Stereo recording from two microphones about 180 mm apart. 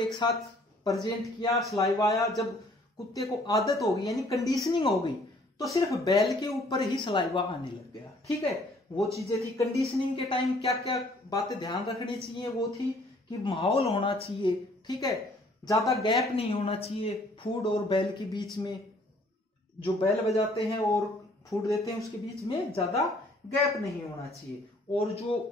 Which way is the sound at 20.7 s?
15° left (ahead or behind).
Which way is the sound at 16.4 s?
35° left (ahead or behind).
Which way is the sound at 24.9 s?
35° left (ahead or behind).